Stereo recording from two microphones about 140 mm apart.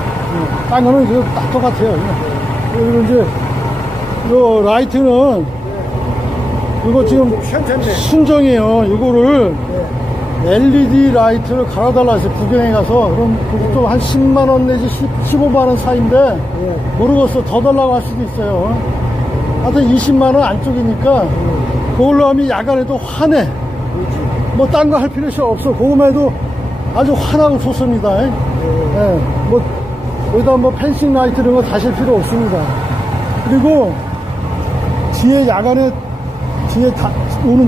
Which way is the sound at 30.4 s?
10° right (ahead or behind).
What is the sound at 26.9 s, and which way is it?
A man's voice, centre (ahead or behind).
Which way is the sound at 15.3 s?
15° left (ahead or behind).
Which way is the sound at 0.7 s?
10° right (ahead or behind).